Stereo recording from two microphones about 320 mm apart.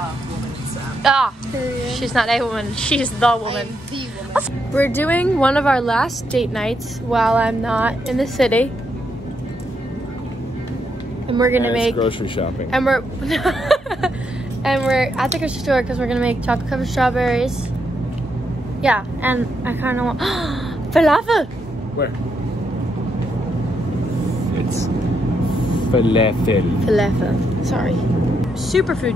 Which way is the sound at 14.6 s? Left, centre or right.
Centre.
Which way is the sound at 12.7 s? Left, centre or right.
Centre.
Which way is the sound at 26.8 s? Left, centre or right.
Centre.